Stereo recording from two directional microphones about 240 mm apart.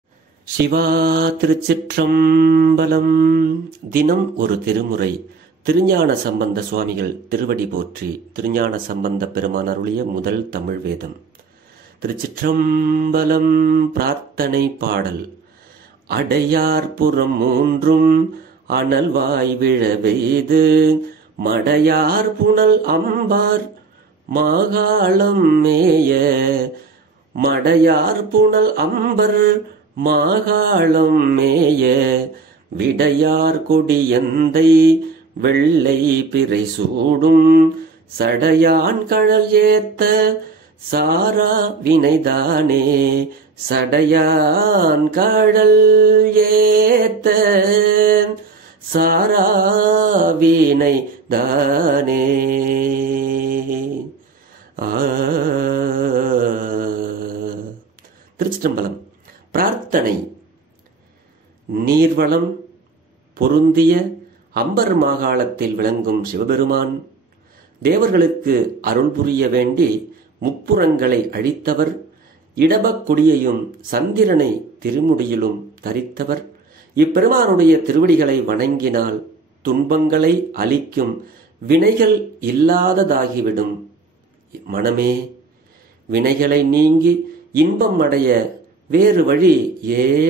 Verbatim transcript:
சிவா திருச்சிற்றம்பலம். தினம் ஒரு திருமுறை. திருஞான சம்பந்த சுவாமிகள் திருவடி போற்றி. திருஞான சம்பந்த பெருமான் அருளிய முதல் தமிழ் வேதம். திருச்சிற்றம்பலம். பிரார்த்தனை பாடல். அடையார்புறம் மூன்றும் அனல்வாய் விழவெய்து மடையார் புனல் அம்பார் மாகாளம் மேய மடையார் புனல் அம்பர் மாகாளம் மேய விடையார் கொடியந்தை வெள்ளை பிறை சூடும் சடையான் கழல் ஏத்த சாரா வினைதானே சடையான் கழல் ஏத்த சாரா வினைதானே. திருச்சிற்றம்பலம். பிரார்த்தனை. நீர்வளம் பொருந்திய அம்பர் மாகாளத்தில் விளங்கும் சிவபெருமான் தேவர்களுக்கு அருள் புரிய வேண்டி முப்புறங்களை அழித்தவர், இடபக் கொடியையும் சந்திரனை திருமுடியிலும் தரித்தவர். இப்பெருமானுடைய திருவடிகளை வணங்கினால் துன்பங்களை அளிக்கும் வினைகள் இல்லாததாகிவிடும். மனமே, வினைகளை நீங்கி இன்பம் அடைய வேறு வழி ஏ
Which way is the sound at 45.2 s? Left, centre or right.
Right.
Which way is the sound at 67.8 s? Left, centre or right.
Right.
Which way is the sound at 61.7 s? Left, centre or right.
Right.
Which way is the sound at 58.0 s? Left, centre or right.
Right.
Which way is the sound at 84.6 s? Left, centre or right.
Right.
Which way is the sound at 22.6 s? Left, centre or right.
Right.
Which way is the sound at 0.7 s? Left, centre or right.
Right.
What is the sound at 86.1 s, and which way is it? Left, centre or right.
Speech, right.